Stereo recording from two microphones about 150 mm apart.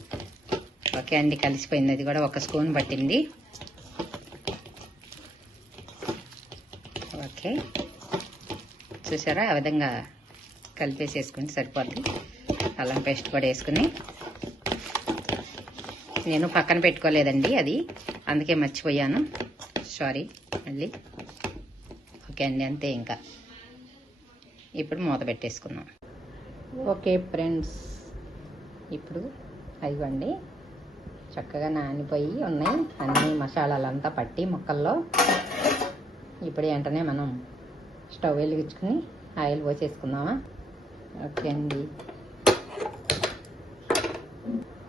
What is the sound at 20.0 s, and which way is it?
Speech, 5° right (ahead or behind).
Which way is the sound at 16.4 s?
10° right (ahead or behind).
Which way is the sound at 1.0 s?
Centre (ahead or behind).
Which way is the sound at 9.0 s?
Centre (ahead or behind).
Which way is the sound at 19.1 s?
25° right (ahead or behind).